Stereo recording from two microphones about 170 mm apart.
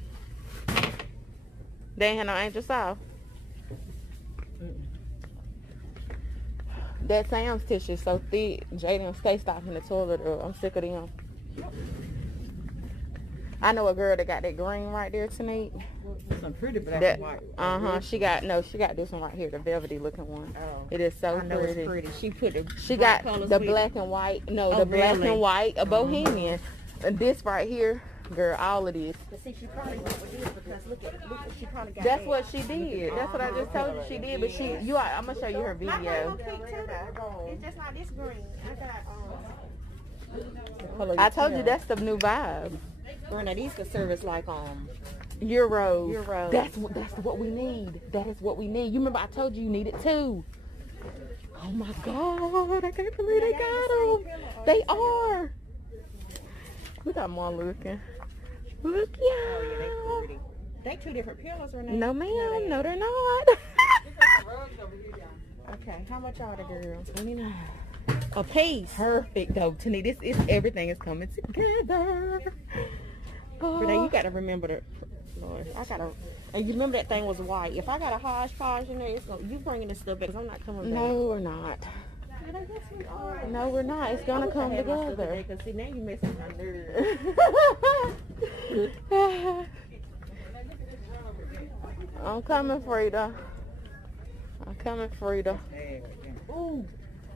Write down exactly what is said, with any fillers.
They ain't had no angel sauce. Mm-mm. That Sam's tissue is so thick. Jaden stay stopped in the toilet. Or I'm sick of them. I know a girl that got that green right there tonight. Some pretty black that, and white. Uh huh. She got no. She got this one right here, the velvety looking one. Oh. It is so I know pretty. It's pretty. She put the. She got the black and white. No, oh, the black really? and white. A bohemian. Mm-hmm. And this right here, girl. All of this. But see, she probably went with this because look at look. She probably got. That's that. what she did. That's what I just told you she did. But she, you, I'm gonna show you her video. It's just not this green. I got um. I told you that's the new vibe. Now these could service like um Euros. Euros. That's what that's what we need. That is what we need. You remember I told you you needed two. Oh my God! I can't believe they got them. They are. Look how Mom looking. Look, yeah. Oh, yeah, they, they two different pillows or not? No, ma'am. No, they no, they're not. Okay, how much are the girls? twenty-nine. A piece. Perfect though, Tani. This is everything is coming together. Oh. But then you gotta remember the Lord. I gotta and you remember that thing was white. If I got a hodgepodge in there, it's gonna you bringing this stuff back because I'm not coming back. No, we're not. But I guess we are. No, we're not. It's gonna come together. Because see now you messing my nerves. I'm coming, Frida. I'm coming, Frida. Ooh.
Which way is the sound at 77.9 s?
30° right (ahead or behind).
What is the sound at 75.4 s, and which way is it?
Speech, 35° right (ahead or behind).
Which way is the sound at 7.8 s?
20° left (ahead or behind).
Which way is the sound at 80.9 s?
25° left (ahead or behind).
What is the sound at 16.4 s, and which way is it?
A man's voice, 90° left.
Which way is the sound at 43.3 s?
35° right (ahead or behind).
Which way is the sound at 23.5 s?
20° left (ahead or behind).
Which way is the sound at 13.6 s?
20° left (ahead or behind).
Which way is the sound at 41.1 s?
20° left (ahead or behind).